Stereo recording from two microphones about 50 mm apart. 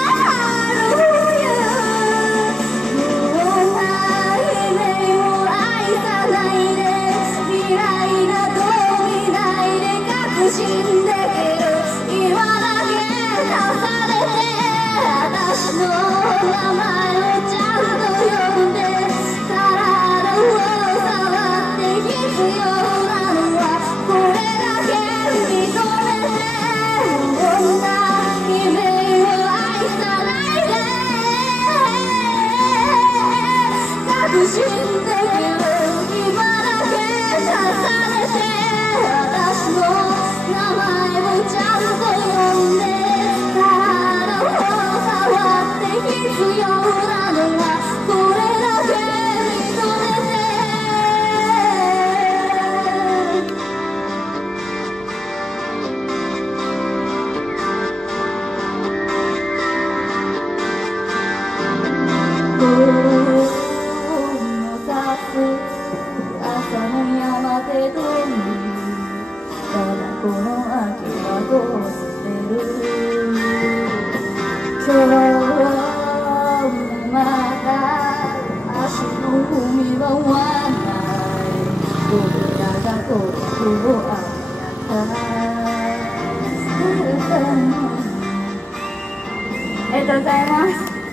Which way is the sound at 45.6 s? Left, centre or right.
Centre.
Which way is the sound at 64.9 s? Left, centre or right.
Centre.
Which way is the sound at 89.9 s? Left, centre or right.
Centre.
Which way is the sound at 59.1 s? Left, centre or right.
Centre.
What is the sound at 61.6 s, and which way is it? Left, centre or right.
Music, centre.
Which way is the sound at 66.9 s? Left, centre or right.
Centre.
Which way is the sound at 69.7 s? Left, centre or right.
Centre.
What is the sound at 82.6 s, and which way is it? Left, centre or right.
Music, centre.